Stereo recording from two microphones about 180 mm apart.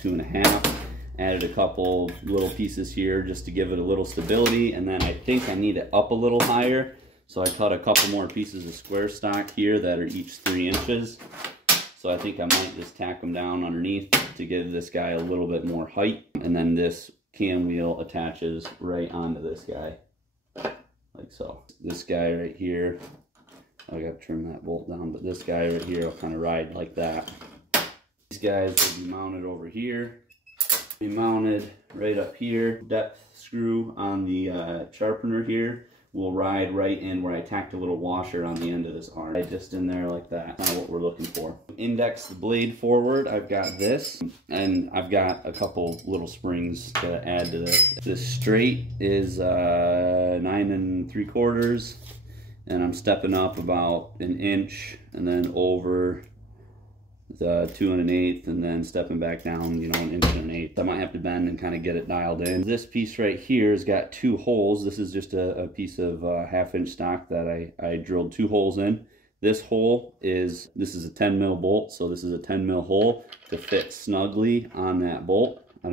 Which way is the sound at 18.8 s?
35° right (ahead or behind).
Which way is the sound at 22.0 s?
55° right (ahead or behind).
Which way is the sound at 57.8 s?
60° right (ahead or behind).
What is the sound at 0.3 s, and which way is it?
Speech, 50° right (ahead or behind).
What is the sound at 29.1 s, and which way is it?
Cutlery, 60° right (ahead or behind).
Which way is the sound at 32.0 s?
40° right (ahead or behind).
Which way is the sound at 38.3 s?
45° right (ahead or behind).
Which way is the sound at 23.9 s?
55° right (ahead or behind).